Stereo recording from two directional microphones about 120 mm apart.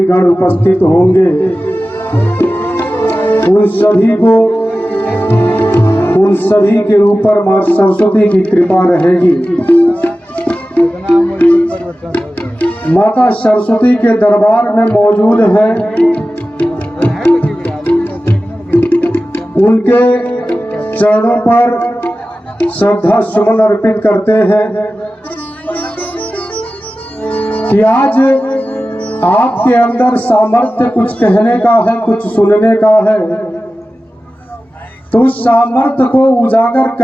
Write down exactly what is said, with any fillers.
उपस्थित होंगे उन सभी को उन सभी के ऊपर मां सरस्वती की कृपा रहेगी। माता सरस्वती के दरबार में मौजूद है, उनके चरणों पर श्रद्धा सुमन अर्पित करते हैं कि आज आपके अंदर सामर्थ्य कुछ कहने का है, कुछ सुनने का है, तो उस सामर्थ्य को उजागर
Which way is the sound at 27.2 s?
10° left (ahead or behind).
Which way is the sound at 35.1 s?
15° left (ahead or behind).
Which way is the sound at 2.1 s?
15° left (ahead or behind).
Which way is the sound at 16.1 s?
10° left (ahead or behind).